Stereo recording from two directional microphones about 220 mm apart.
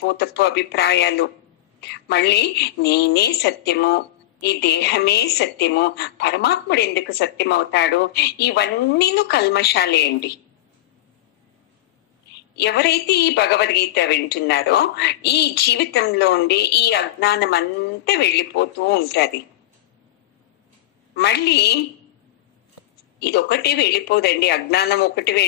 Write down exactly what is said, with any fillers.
భూతపు అభిప్రాయాలు. మళ్ళీ నేనే సత్యము, ఈ దేహమే సత్యము, పరమాత్ముడు ఎందుకు సత్యం అవుతాడు? ఇవన్నీను కల్మషాలే అండి. ఎవరైతే ఈ భగవద్గీత వింటున్నారో ఈ జీవితంలో ఉండే ఈ అజ్ఞానం అంతా వెళ్ళిపోతూ ఉంటది. మళ్ళీ ఇది ఒకటి వెళ్ళిపోదండి, అజ్ఞానం ఒకటి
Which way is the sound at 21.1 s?
50° left (ahead or behind).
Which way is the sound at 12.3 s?
50° left (ahead or behind).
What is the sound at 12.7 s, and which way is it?
A woman's voice, 50° left (ahead or behind).